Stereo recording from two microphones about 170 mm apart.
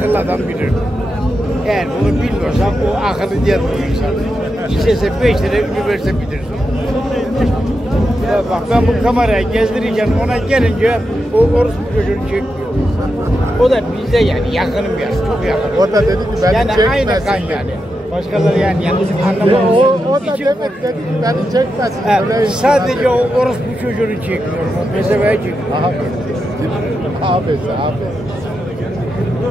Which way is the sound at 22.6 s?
5° right (ahead or behind).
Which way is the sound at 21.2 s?
20° right (ahead or behind).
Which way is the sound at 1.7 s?
Centre (ahead or behind).